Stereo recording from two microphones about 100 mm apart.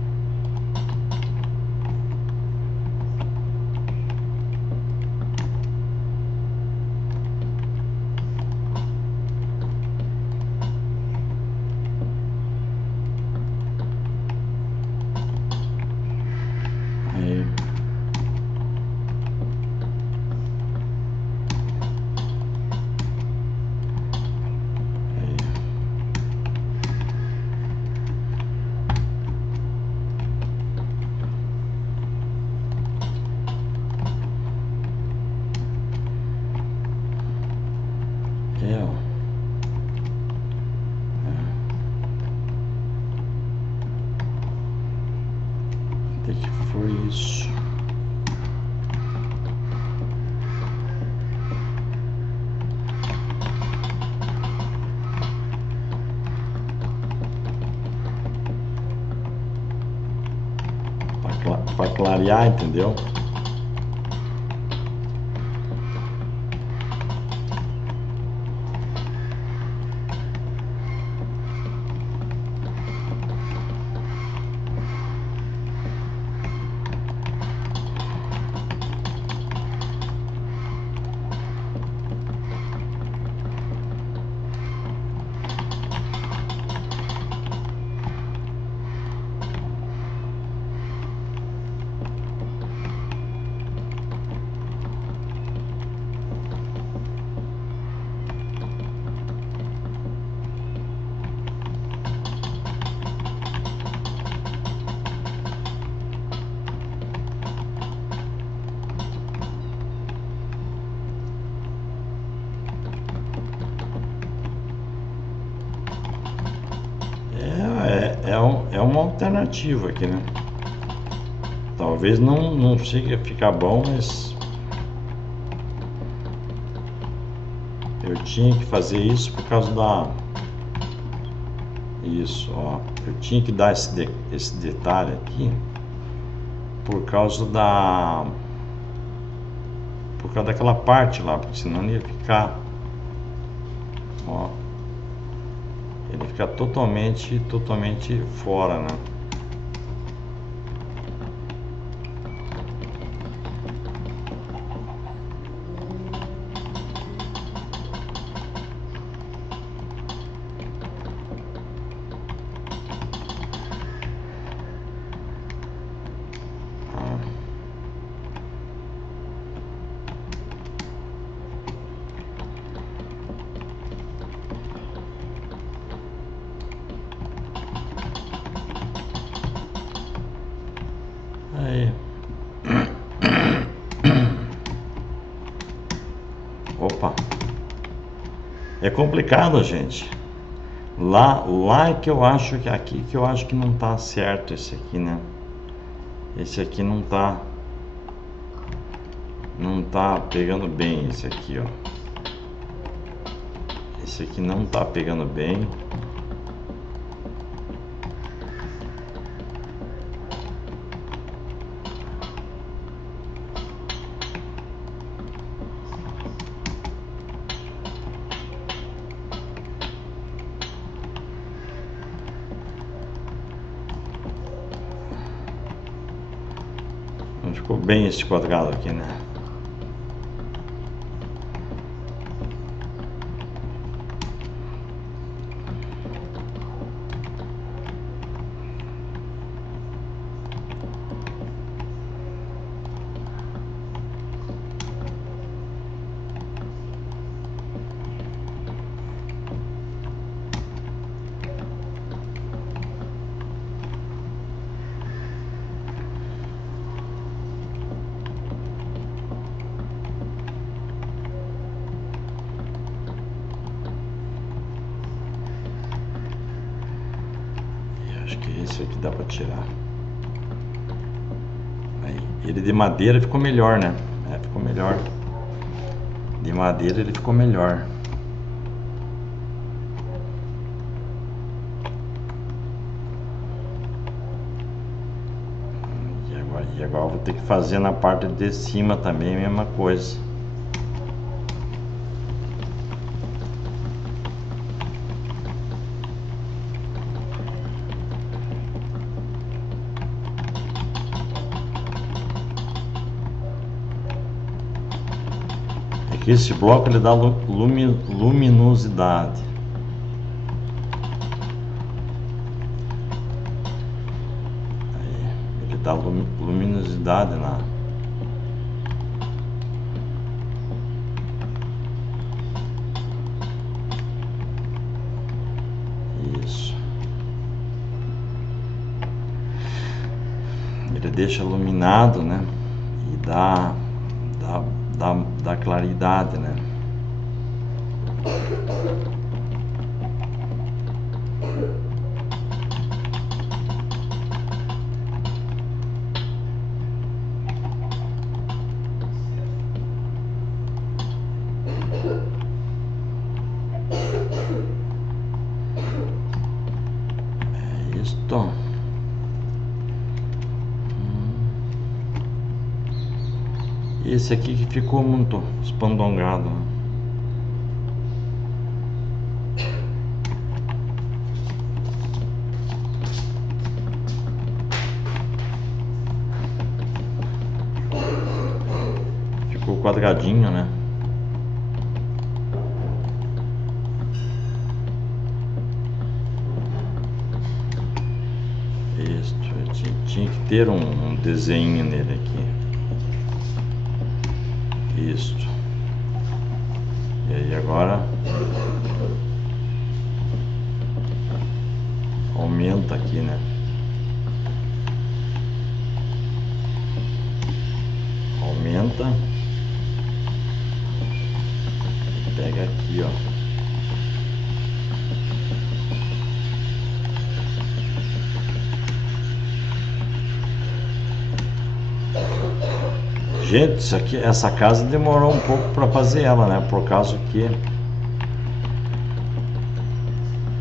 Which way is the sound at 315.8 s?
Centre (ahead or behind).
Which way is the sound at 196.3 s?
Centre (ahead or behind).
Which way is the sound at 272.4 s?
Centre (ahead or behind).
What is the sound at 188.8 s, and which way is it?
Speech, centre (ahead or behind).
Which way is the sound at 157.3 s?
15° left (ahead or behind).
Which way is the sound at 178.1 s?
15° right (ahead or behind).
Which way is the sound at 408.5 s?
5° right (ahead or behind).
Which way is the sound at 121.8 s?
Centre (ahead or behind).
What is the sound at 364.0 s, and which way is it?
Speech, centre (ahead or behind).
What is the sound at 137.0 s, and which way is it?
Speech, centre (ahead or behind).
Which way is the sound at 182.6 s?
Centre (ahead or behind).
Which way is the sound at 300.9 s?
15° left (ahead or behind).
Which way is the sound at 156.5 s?
15° right (ahead or behind).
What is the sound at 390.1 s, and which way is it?
Speech, centre (ahead or behind).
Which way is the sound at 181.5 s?
Centre (ahead or behind).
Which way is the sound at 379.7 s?
Centre (ahead or behind).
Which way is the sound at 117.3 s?
Centre (ahead or behind).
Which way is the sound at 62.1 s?
Centre (ahead or behind).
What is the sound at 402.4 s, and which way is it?
Speech, centre (ahead or behind).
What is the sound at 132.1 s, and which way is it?
Speech, centre (ahead or behind).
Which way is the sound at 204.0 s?
Centre (ahead or behind).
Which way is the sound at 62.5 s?
10° right (ahead or behind).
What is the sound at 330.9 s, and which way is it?
Speech, centre (ahead or behind).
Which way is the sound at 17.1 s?
Centre (ahead or behind).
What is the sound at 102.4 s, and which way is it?
Music, 15° left (ahead or behind).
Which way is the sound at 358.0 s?
Centre (ahead or behind).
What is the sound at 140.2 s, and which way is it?
Speech, centre (ahead or behind).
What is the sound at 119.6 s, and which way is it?
Speech, centre (ahead or behind).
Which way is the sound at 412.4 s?
Centre (ahead or behind).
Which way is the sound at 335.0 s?
Centre (ahead or behind).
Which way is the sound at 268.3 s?
Centre (ahead or behind).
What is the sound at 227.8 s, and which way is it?
Speech, centre (ahead or behind).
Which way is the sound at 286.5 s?
Centre (ahead or behind).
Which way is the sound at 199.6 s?
Centre (ahead or behind).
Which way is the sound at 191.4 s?
Centre (ahead or behind).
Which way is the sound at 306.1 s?
Centre (ahead or behind).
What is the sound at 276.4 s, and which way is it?
Speech, centre (ahead or behind).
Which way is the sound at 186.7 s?
Centre (ahead or behind).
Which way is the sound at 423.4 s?
Centre (ahead or behind).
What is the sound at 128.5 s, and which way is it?
Speech, centre (ahead or behind).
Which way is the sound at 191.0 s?
Centre (ahead or behind).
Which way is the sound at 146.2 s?
Centre (ahead or behind).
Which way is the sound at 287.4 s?
Centre (ahead or behind).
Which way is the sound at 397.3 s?
Centre (ahead or behind).